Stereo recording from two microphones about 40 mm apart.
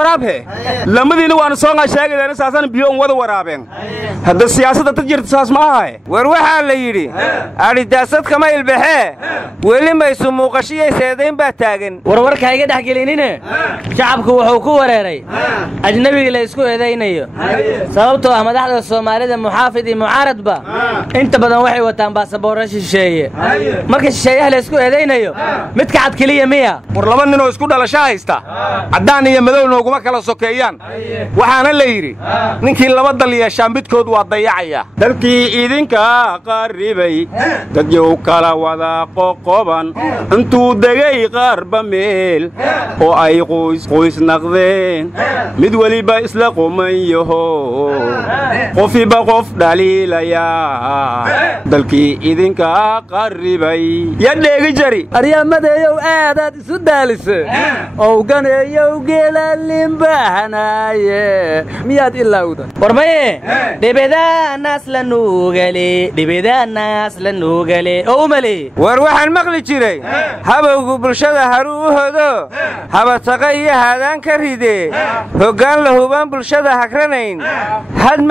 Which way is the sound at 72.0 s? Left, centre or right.
Right.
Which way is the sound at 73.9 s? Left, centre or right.
Right.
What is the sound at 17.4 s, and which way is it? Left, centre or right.
A man's voice, centre.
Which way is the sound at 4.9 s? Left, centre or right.
Centre.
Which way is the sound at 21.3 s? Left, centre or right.
Centre.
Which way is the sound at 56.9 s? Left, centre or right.
Centre.